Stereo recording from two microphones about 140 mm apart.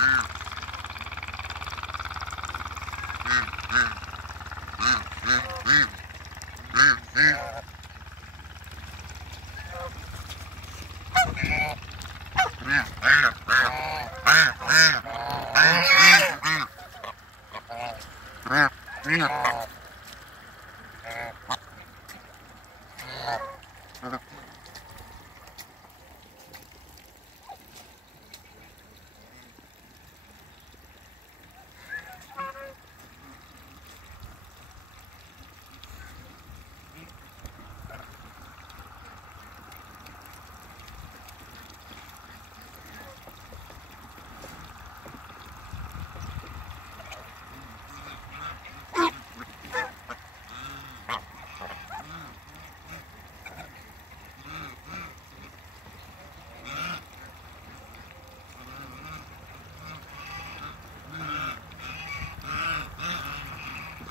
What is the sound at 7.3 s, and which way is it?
Quack, 10° right (ahead or behind).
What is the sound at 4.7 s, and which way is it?
Duck, 40° right (ahead or behind).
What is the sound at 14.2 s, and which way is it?
Duck, 15° right (ahead or behind).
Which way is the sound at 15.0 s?
5° right (ahead or behind).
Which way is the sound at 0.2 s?
10° right (ahead or behind).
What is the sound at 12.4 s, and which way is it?
Goose, 5° right (ahead or behind).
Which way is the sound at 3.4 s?
10° right (ahead or behind).